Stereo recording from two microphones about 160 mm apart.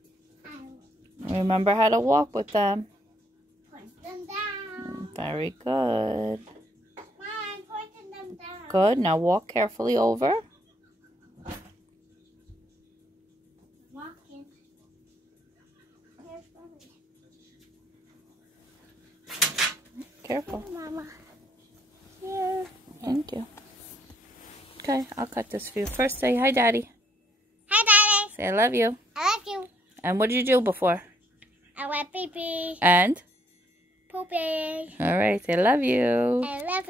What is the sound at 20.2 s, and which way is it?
Speech, 15° right (ahead or behind).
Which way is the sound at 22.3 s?
20° right (ahead or behind).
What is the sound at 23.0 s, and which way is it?
Speech, 25° right (ahead or behind).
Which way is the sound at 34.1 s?
10° right (ahead or behind).